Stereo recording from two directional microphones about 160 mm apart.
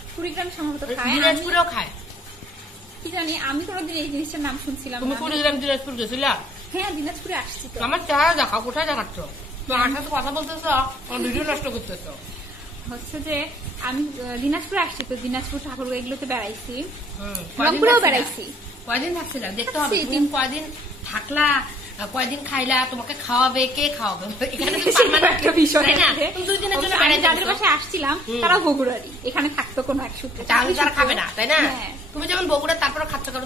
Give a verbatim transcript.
কুড়িগ্রাম সম্ভবত খায়, দিনাজপুরেও খায় কি জানি, আমি কোনোদিন এই জিনিসটার নাম শুনছিলাম। তুমি কুড়িগ্রাম দিনাজপুর গেছিলা? হ্যাঁ দিনাজপুরে আসছি তো। আমার চেহারা দেখাও, কোথায় দেখাচ্ছ? তোমার সাথে কথা বলতেছ, আমার ভিডিও নষ্ট করতেছ। হচ্ছে যে আমি দিনাজপুরে আসছি তো, দিনাজপুর ঠাকুরগাঁও এগুলোতে বেড়াইছি, রংপুরেও বেড়াইছি। কয়দিন থাকছিলা? দেখতে হবে তুমি কয়দিন থাকলা, কয়দিন খাইলা, তোমাকে খাওয়াবে কে খাওয়াবে, একটা বিষয় না। দুই দিনের জন্য যাদের বাসায় আসছিলাম তারা বগুড়ারই, এখানে থাকতো কোনো এক সূত্রে, তারা খাবে না তাই না? তুমি যেমন বগুড়া তারপরে খাচ্ছ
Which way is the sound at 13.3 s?
10° right (ahead or behind).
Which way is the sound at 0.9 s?
10° right (ahead or behind).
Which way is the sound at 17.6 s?
10° right (ahead or behind).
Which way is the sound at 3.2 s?
20° right (ahead or behind).